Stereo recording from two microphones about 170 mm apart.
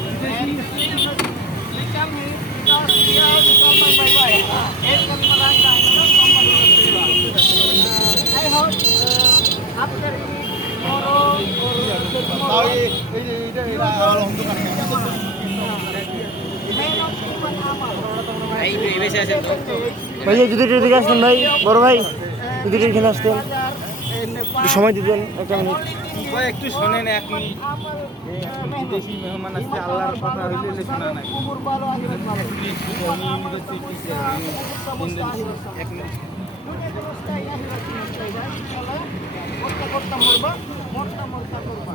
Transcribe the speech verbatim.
ভাইয়া যদি দিকে আসতেন ভাই, বড় ভাই যদি এখানে আসতেন সময় দিতেন একটা মিনিট। ভাই একটু শোনেন, এক মিনিট। বিদেশি মেহমান আসছে, আল্লাহর কথা হইলে শোনা নাই। এক মিনিট।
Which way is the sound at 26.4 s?
90° left.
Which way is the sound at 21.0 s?
15° right (ahead or behind).